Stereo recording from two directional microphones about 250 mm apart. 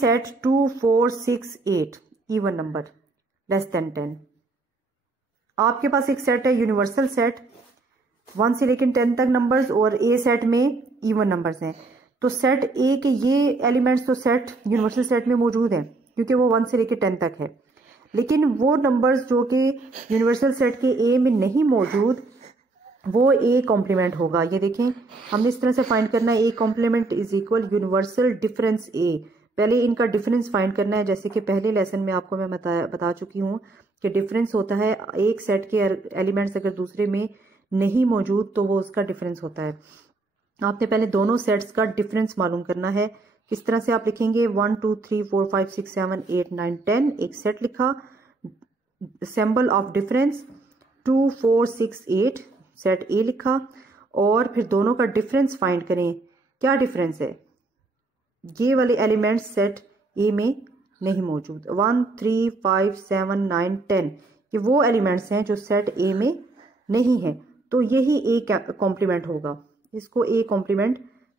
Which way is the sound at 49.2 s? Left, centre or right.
Centre.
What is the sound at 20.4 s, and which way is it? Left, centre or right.
Speech, centre.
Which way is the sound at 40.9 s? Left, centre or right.
Centre.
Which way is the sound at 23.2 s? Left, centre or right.
Centre.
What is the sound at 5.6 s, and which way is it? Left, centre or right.
Speech, centre.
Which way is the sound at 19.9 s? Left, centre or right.
Right.